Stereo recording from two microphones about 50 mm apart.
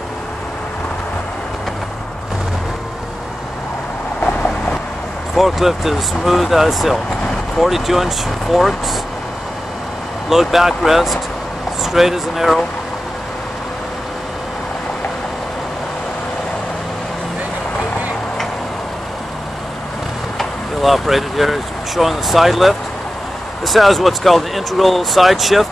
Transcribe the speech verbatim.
Forklift is smooth as silk. forty-two inch forks, load backrest, straight as an arrow. Operated here is showing the side lift. This has what's called an integral side shift.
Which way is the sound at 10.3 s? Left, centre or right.
Centre.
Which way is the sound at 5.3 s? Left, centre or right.
Centre.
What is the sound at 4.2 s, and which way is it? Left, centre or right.
Vehicle, left.